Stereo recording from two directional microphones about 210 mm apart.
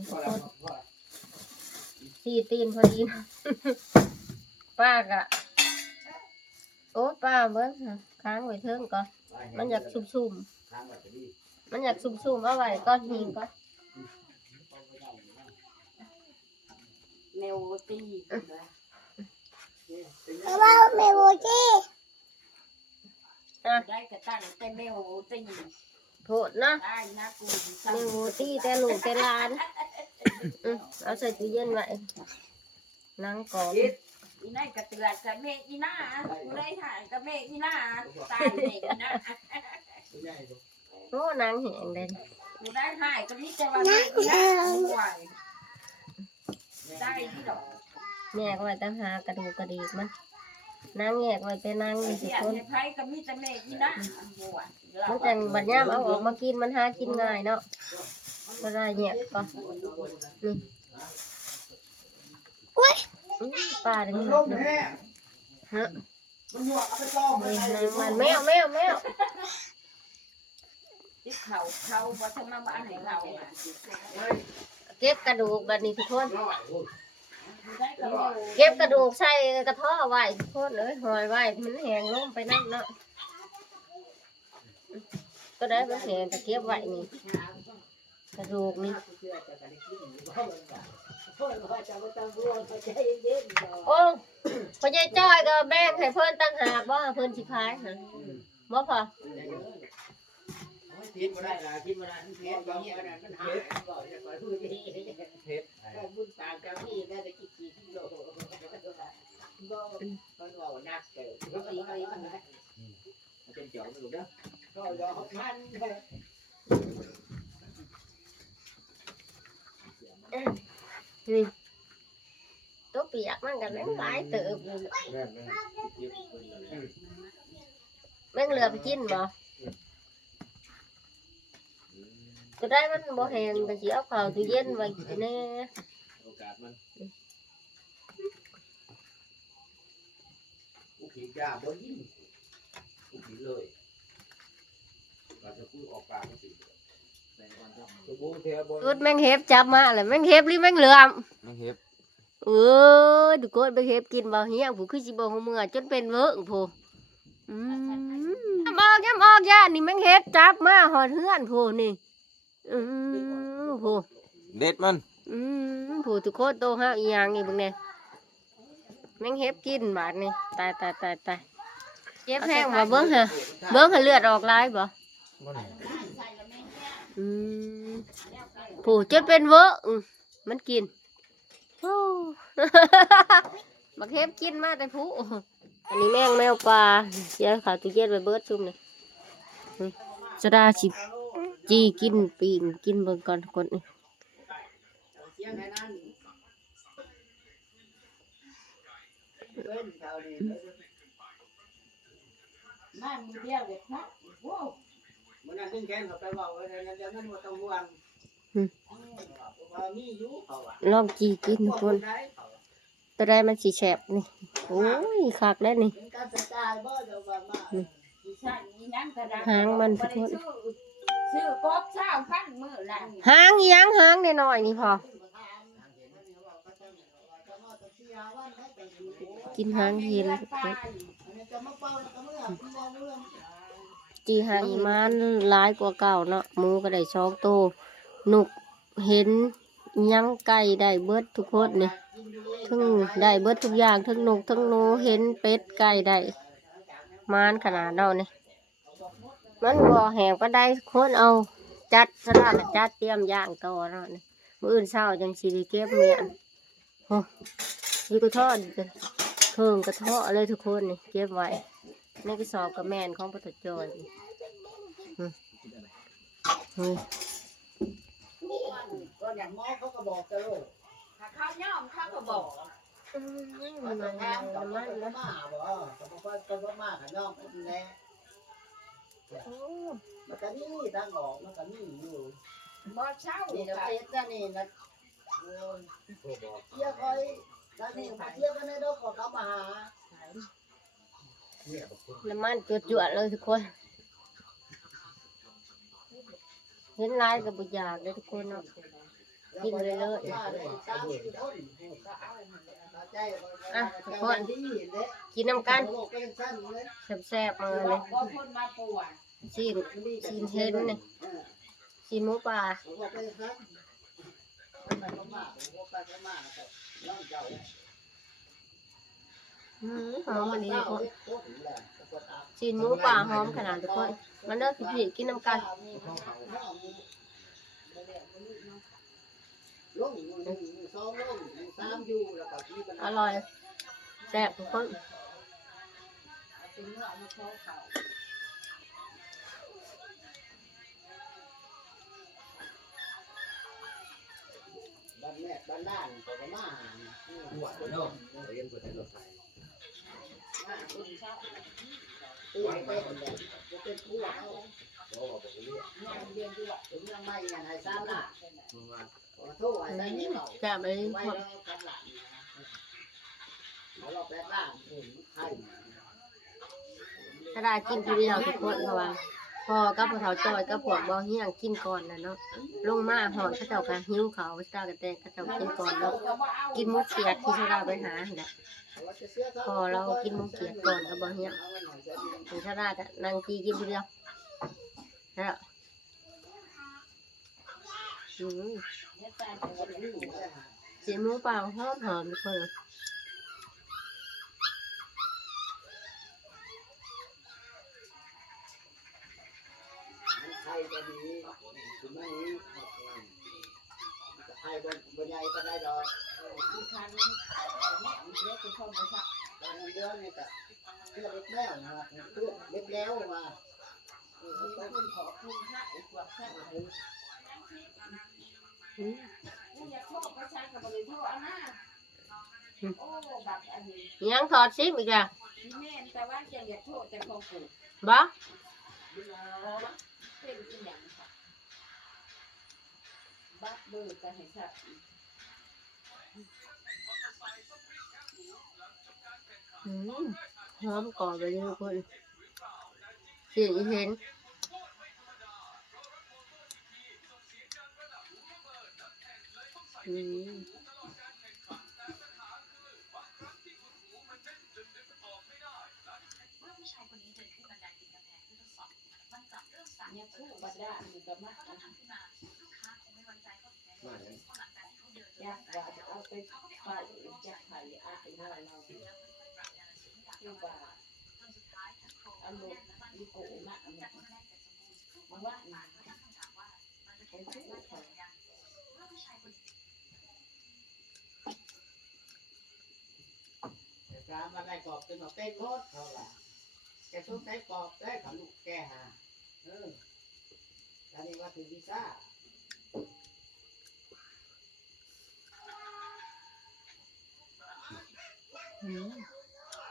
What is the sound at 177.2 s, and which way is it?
A woman's voice, centre (ahead or behind).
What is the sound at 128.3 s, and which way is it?
Speech, centre (ahead or behind).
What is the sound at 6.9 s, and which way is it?
Speech, centre (ahead or behind).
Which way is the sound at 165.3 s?
10° right (ahead or behind).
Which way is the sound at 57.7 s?
20° right (ahead or behind).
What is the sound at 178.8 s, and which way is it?
A woman's voice, centre (ahead or behind).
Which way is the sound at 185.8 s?
10° left (ahead or behind).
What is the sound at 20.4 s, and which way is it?
A child's voice, 20° right (ahead or behind).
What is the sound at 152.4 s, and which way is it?
Speech, 20° right (ahead or behind).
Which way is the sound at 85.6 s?
Centre (ahead or behind).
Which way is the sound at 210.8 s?
30° right (ahead or behind).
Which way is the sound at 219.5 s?
30° right (ahead or behind).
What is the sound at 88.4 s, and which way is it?
A woman's voice, centre (ahead or behind).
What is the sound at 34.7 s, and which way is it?
Speech, 55° right (ahead or behind).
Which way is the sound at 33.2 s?
Centre (ahead or behind).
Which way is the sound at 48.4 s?
5° right (ahead or behind).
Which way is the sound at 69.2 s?
30° right (ahead or behind).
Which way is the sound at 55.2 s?
5° right (ahead or behind).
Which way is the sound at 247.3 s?
10° right (ahead or behind).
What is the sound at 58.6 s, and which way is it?
Speech, 10° right (ahead or behind).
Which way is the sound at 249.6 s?
15° right (ahead or behind).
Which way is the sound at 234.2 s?
15° right (ahead or behind).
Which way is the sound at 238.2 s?
20° right (ahead or behind).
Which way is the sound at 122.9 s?
Centre (ahead or behind).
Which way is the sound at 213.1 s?
15° right (ahead or behind).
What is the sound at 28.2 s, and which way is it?
Speech, 5° left (ahead or behind).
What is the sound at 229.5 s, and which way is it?
A woman's voice, 35° right (ahead or behind).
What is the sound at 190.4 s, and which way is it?
Speech, 40° right (ahead or behind).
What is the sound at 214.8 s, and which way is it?
Speech, 30° right (ahead or behind).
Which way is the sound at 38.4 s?
10° right (ahead or behind).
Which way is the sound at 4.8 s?
Centre (ahead or behind).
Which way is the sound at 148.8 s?
5° left (ahead or behind).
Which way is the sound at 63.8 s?
15° right (ahead or behind).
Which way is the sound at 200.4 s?
30° right (ahead or behind).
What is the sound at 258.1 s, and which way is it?
Speech, 10° right (ahead or behind).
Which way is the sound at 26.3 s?
Centre (ahead or behind).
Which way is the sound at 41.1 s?
5° right (ahead or behind).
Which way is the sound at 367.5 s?
5° left (ahead or behind).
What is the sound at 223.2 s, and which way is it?
Speech, 30° right (ahead or behind).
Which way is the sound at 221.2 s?
Centre (ahead or behind).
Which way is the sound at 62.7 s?
30° right (ahead or behind).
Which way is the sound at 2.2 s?
5° right (ahead or behind).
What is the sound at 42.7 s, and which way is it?
A child's voice, 30° right (ahead or behind).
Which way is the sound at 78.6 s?
Centre (ahead or behind).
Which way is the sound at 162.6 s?
10° right (ahead or behind).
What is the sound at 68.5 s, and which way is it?
Speech, 10° right (ahead or behind).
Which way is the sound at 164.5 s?
20° left (ahead or behind).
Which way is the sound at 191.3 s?
25° right (ahead or behind).